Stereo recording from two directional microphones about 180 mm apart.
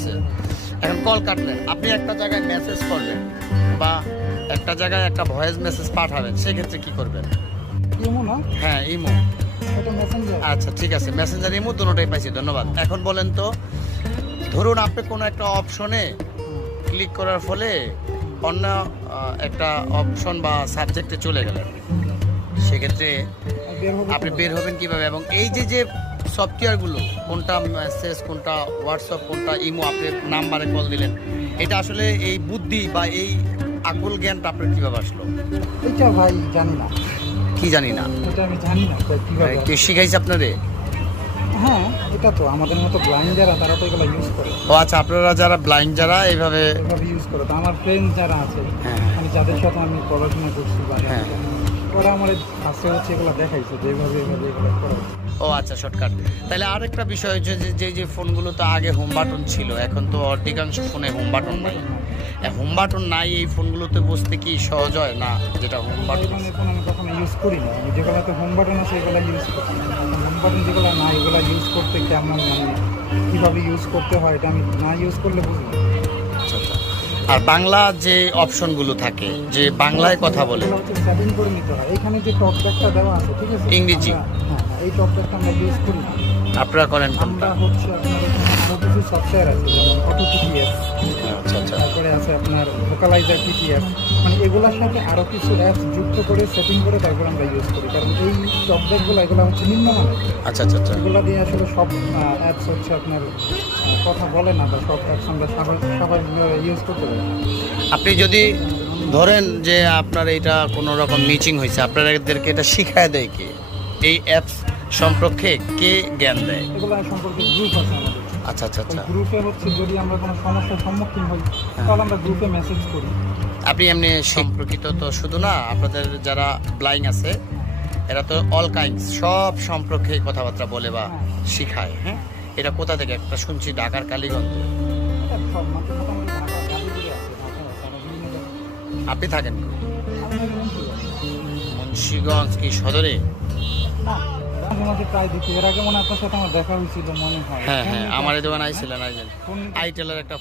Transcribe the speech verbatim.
এখন কল কাটলেন, আপনি একটা জায়গায় মেসেজ করবেন বা একটা জায়গায় একটা ভয়েস মেসেজ পাঠাবেন, সেক্ষেত্রে কি করবেন? ইমো না? হ্যাঁ ইমো। আচ্ছা ঠিক আছে, মেসেঞ্জার ইমো দুটোটাই পাইছি, ধন্যবাদ। এখন বলেন তো, ধরুন আপনি কোনো একটা অপশনে ক্লিক করার ফলে অন্য একটা অপশন বা সাবজেক্টে চলে গেলেন, সেক্ষেত্রে আপনি বের হবেন কিভাবে? এবং এই যে যে সফটওয়্যারগুলো, কোনটা মেসেজ, কোনটা হোয়াটসঅ্যাপ, কোনটা ইমো, আপনি নাম্বারে কল দিলেন, এটা আসলে এই বুদ্ধি বা এই আকল জ্ঞানটা আপনার কীভাবে আসলো? এটা ভাই জানি না। কি জানি না? এটা আমি জানি না কিভাবে। কে শিখাইছে আপনারে? হ্যাঁ, এটা তো আমাদের মতো ব্লাইন্ড যারা, তারা তো এগুলো ইউজ করে। ও আচ্ছা, আপনারা যারা ব্লাইন্ড যারা এইভাবে এইভাবে ইউজ করে। তো আমার ফ্রেন্ড যারা আছে, আমি যাদের সাথে আমি পড়াশোনা করছি বা ওরা আমার কাছে হচ্ছে এগুলো দেখাইছে যে এইভাবে এইভাবে এগুলো করা হচ্ছে। ও আচ্ছা, শর্টকাট। তাহলে আরেকটা বিষয় হচ্ছে যে যে ফোনগুলো তো আগে হোম বাটন ছিল, এখন তো অধিকাংশ ফোনে হোম বাটন নাই। হোম বাটন নাই এই ফোনগুলোতে বসতে কি সহজ হয় না? যেটা হোম বাটন আমি কখনো ইউজ করি না, আমি যেগুলোতে হোম বাটন আছে এগুলো ইউজ করছি। হোম বাটন যেগুলো না, এগুলো ইউজ করতে কেমন, মানে কীভাবে ইউজ করতে হয় এটা আমি না ইউজ করলে বুঝবো। আচ্ছা আচ্ছা। আর বাংলা যে অপশনগুলো থাকে, যে বাংলায় কথা বলে, সেটিং করে নিতে হয়। এখানে যে টপ ট্যাগটা দেওয়া আছে, ঠিক আছে, ইংরেজি, হ্যাঁ এই টপ ট্যাগটা আমরা ইউজ করি না। আপনারা করেন কোনটা? হচ্ছে আপনার এখানে কিছু সফটওয়্যার আছে, যেমন অটো টিপিএস, আচ্ছা আচ্ছা, তারপরে আছে আপনার ভোকালাইজার টিপিএস, মানে এগুলোর সাথে আরও কিছু অ্যাপস যুক্ত করে সেটিং করে তারপর আমরা ইউজ করি। কারণ এই টপ ট্যাগগুলো এগুলো হচ্ছে নিম্নমানের। আচ্ছা আচ্ছা আচ্ছা। এগুলো দিয়ে আসলে সব অ্যাপস হচ্ছে আপনার কথা বলে না, বা সব অ্যাপস আমরা স্বাভাবিকভাবে ইউজ করতে পারি। আপনি যদি ধরেন যে আপনার এইটা কোনো রকম মিচিং হয়েছে, আপনাদেরকে এটা শিখায় দেয় কে? এই অ্যাপস সম্পর্কে কে জ্ঞান দেয়? এগুলো সম্পর্কে গ্রুপ আছে আমাদের। আচ্ছা আচ্ছা আচ্ছা। গ্রুপে হচ্ছে যদি আমরা কোনো সমস্যার সম্মুখীন হই তাহলে আমরা গ্রুপে মেসেজ করি। আপনি এমনি সম্পর্কিত তো শুধু না, আপনাদের যারা ব্লাইন্ড আছে এরা তো অল কাইন্ডস, সব সম্পর্কে কথাবার্তা বলে বা শিখায়। হ্যাঁ, এটা কোথা থেকে? একটা শুনছি ঢাকার কালীগঞ্জে। আপনি থাকেন মুন্সিগঞ্জ কি সদরে? প্রায় দেখি, এর আগে মনে আপনার সাথে আমার দেখা হয়েছিল মনে হয়। হ্যাঁ হ্যাঁ, আমার এই দোকান আইছিলেন আইটেলের একটা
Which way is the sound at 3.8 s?
20° left (ahead or behind).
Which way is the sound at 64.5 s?
15° left (ahead or behind).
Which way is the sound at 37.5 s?
15° left (ahead or behind).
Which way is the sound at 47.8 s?
45° left (ahead or behind).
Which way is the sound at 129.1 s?
15° left (ahead or behind).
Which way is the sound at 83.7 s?
10° left (ahead or behind).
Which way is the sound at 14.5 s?
20° left (ahead or behind).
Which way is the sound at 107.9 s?
10° left (ahead or behind).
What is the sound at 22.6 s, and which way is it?
Music, 15° left (ahead or behind).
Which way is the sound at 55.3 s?
15° left (ahead or behind).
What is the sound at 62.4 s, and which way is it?
Speech, 5° left (ahead or behind).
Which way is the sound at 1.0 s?
20° left (ahead or behind).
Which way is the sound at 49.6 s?
35° left (ahead or behind).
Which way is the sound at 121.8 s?
15° left (ahead or behind).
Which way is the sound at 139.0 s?
15° left (ahead or behind).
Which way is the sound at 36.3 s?
55° left (ahead or behind).